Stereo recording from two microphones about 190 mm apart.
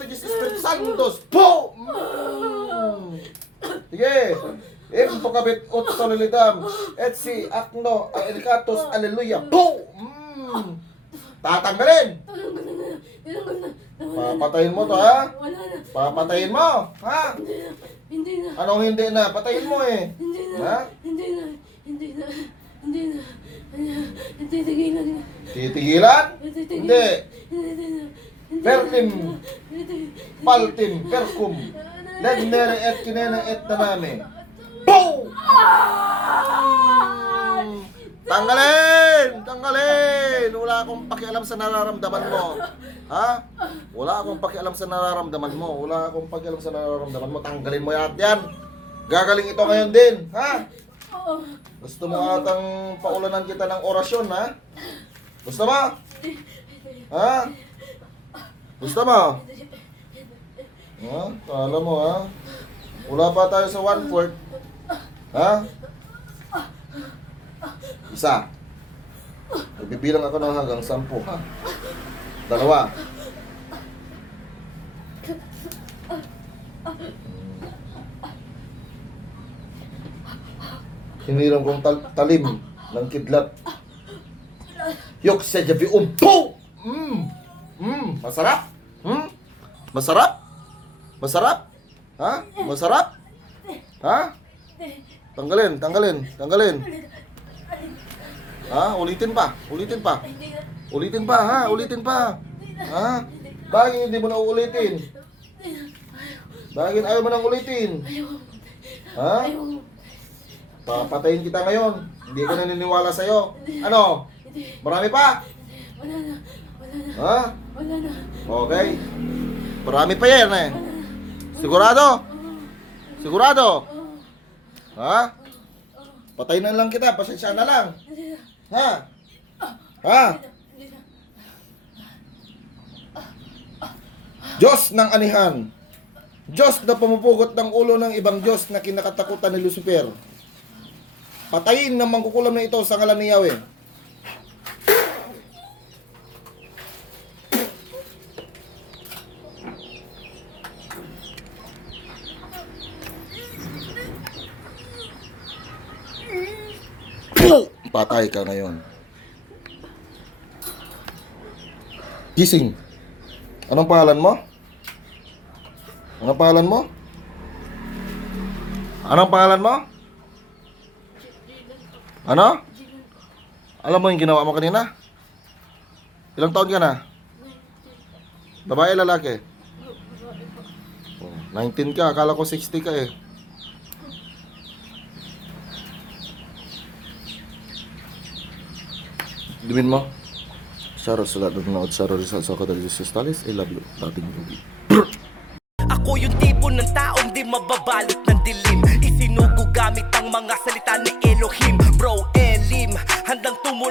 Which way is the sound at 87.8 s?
10° left (ahead or behind).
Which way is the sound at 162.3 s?
55° left (ahead or behind).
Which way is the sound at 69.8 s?
Centre (ahead or behind).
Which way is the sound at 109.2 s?
10° left (ahead or behind).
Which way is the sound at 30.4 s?
5° left (ahead or behind).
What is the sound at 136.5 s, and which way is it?
Speech, 40° left (ahead or behind).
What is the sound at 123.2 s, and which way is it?
Speech, 5° right (ahead or behind).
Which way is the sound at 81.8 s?
5° left (ahead or behind).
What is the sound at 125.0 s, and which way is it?
Speech, 5° right (ahead or behind).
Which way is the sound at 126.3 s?
40° left (ahead or behind).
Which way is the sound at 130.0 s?
40° left (ahead or behind).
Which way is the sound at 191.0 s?
10° right (ahead or behind).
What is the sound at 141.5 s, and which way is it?
Speech, 40° left (ahead or behind).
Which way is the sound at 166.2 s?
45° left (ahead or behind).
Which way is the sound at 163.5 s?
45° left (ahead or behind).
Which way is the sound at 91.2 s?
5° right (ahead or behind).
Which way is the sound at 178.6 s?
Centre (ahead or behind).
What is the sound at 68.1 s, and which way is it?
A man's voice, centre (ahead or behind).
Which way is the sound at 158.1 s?
15° left (ahead or behind).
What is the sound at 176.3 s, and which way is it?
Speech, centre (ahead or behind).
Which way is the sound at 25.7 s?
5° left (ahead or behind).